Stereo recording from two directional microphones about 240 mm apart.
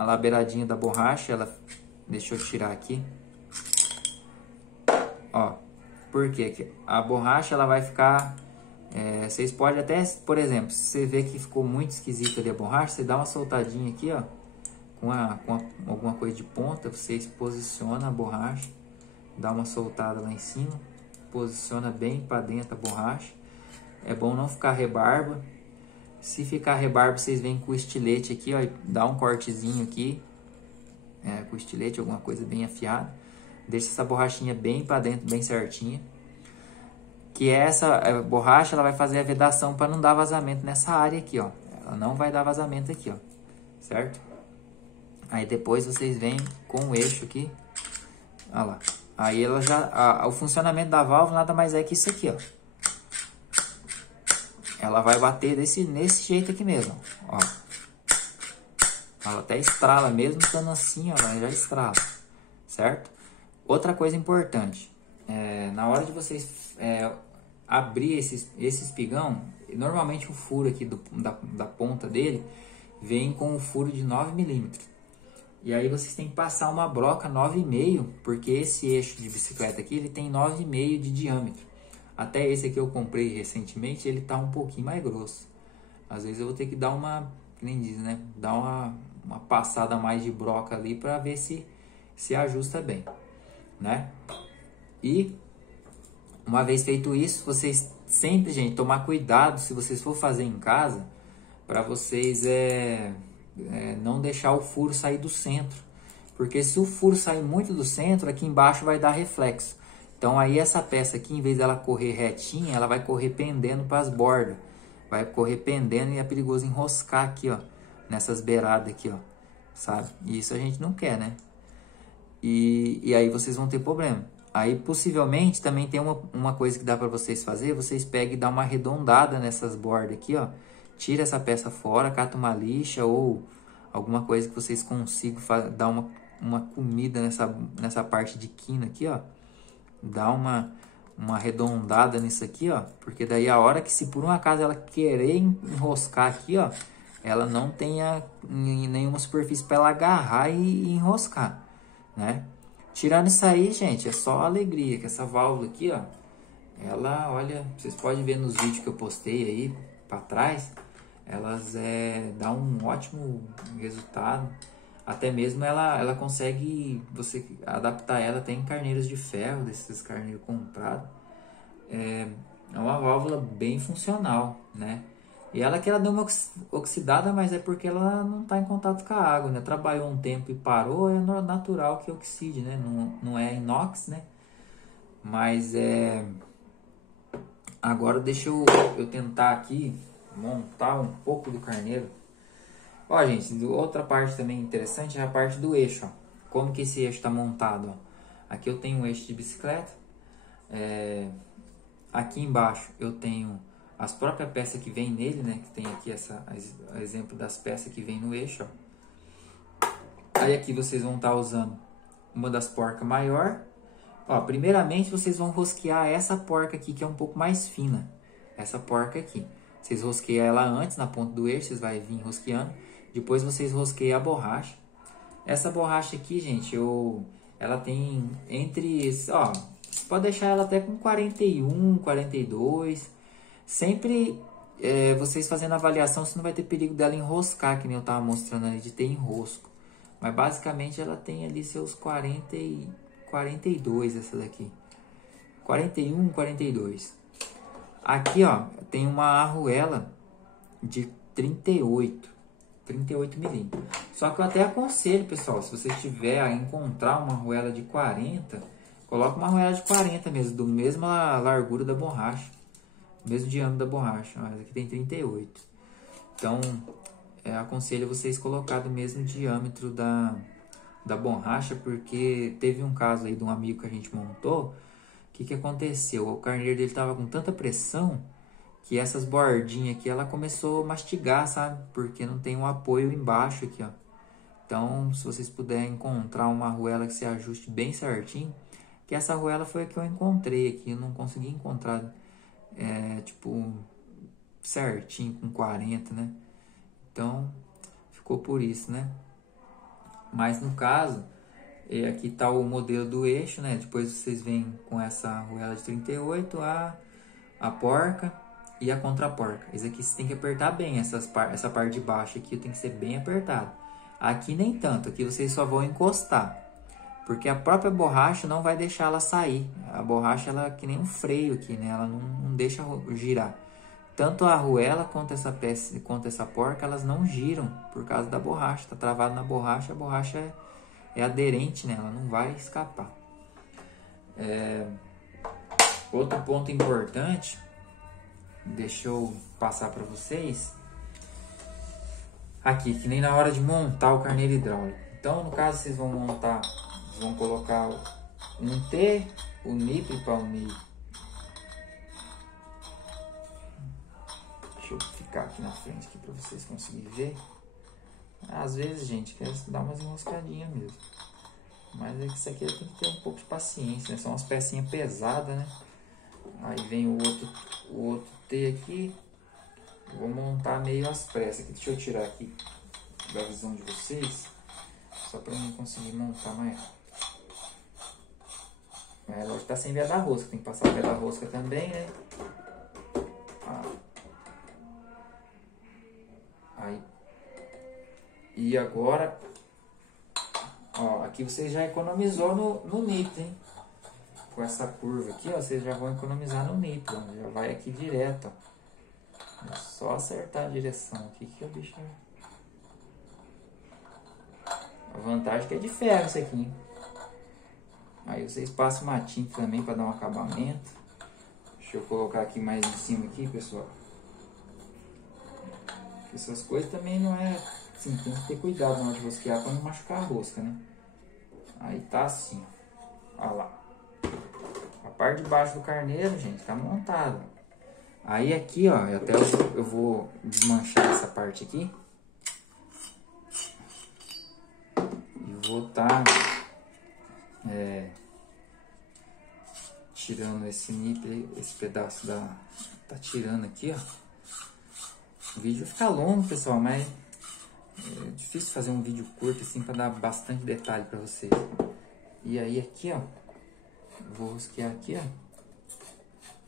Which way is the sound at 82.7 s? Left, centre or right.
Left.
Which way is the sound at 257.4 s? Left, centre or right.
Left.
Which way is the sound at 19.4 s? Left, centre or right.
Left.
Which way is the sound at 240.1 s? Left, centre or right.
Left.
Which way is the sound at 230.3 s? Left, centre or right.
Left.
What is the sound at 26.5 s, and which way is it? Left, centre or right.
Speech, left.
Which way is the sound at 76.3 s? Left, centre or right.
Left.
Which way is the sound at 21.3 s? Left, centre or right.
Left.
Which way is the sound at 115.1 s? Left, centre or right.
Left.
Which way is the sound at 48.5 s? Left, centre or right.
Left.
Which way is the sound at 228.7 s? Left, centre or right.
Left.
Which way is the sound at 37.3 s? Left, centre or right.
Left.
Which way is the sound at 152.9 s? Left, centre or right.
Left.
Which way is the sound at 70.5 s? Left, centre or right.
Left.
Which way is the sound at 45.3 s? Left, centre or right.
Left.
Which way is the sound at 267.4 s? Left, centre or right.
Left.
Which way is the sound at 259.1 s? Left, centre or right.
Left.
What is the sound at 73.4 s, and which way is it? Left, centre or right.
A man's voice, left.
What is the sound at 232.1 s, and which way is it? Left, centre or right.
Speech, left.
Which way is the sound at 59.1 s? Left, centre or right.
Left.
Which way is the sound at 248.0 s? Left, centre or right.
Left.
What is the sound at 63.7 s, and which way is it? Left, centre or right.
Speech, left.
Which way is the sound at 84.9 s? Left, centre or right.
Left.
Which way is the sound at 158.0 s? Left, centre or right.
Left.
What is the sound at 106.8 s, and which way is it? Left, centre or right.
Speech, left.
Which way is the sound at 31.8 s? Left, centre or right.
Left.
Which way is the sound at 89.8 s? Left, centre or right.
Left.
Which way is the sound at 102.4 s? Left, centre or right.
Left.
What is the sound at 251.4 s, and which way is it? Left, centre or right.
Speech, left.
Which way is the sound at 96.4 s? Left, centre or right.
Left.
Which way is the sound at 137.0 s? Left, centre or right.
Left.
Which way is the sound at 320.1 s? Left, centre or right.
Left.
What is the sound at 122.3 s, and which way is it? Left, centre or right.
A man's voice, left.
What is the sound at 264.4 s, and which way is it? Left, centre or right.
Speech, left.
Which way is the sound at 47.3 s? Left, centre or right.
Left.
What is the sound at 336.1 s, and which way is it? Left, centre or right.
Speech, left.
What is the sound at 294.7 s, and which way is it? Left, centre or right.
Speech, left.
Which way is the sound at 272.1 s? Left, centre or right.
Left.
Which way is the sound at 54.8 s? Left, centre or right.
Left.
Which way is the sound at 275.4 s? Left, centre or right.
Left.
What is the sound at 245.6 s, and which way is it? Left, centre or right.
Speech, left.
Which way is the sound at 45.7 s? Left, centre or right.
Left.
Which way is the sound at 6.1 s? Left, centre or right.
Left.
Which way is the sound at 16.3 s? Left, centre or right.
Left.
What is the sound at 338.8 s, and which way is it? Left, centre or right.
Speech, left.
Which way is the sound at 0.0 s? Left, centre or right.
Left.